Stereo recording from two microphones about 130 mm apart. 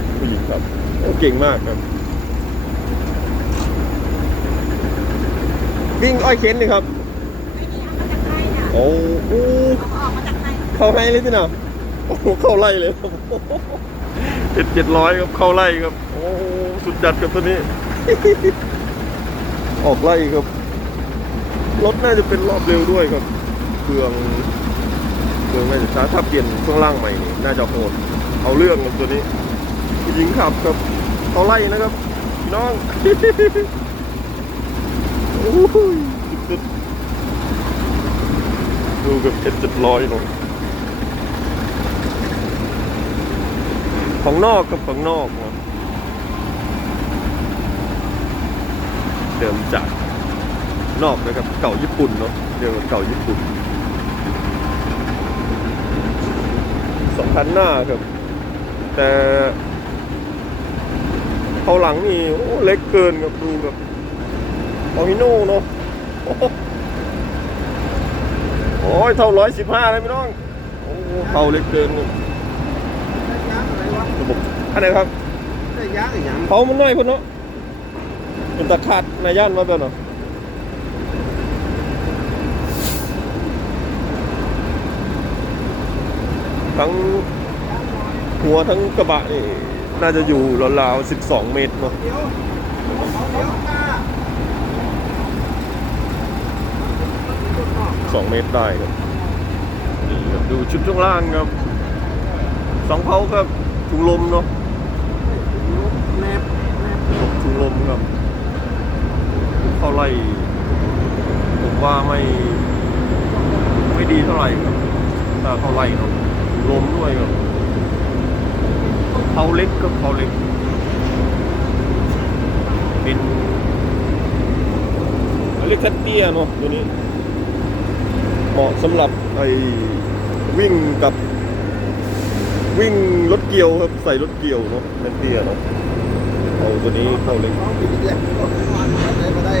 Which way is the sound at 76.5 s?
45° right (ahead or behind).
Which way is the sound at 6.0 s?
20° right (ahead or behind).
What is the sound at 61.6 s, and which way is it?
Speech, 20° right (ahead or behind).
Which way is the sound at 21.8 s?
25° right (ahead or behind).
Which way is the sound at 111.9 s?
15° right (ahead or behind).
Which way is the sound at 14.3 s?
10° right (ahead or behind).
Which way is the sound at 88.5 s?
30° right (ahead or behind).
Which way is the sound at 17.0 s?
5° right (ahead or behind).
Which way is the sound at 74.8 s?
15° right (ahead or behind).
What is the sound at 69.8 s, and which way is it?
Speech, 20° right (ahead or behind).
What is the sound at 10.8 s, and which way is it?
Speech, 25° right (ahead or behind).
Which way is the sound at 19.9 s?
25° right (ahead or behind).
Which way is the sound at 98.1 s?
30° right (ahead or behind).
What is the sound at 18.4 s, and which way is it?
Speech, 25° right (ahead or behind).